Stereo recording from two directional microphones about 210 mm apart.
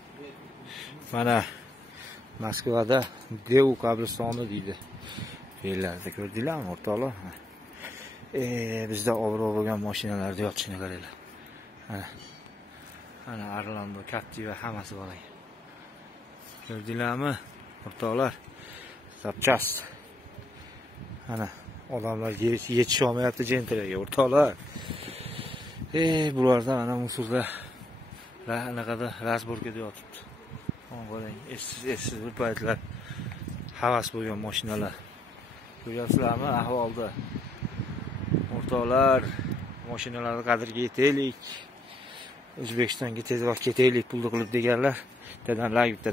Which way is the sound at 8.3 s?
10° right (ahead or behind).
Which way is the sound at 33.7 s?
Centre (ahead or behind).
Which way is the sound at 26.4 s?
20° right (ahead or behind).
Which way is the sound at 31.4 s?
5° left (ahead or behind).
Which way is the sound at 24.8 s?
25° right (ahead or behind).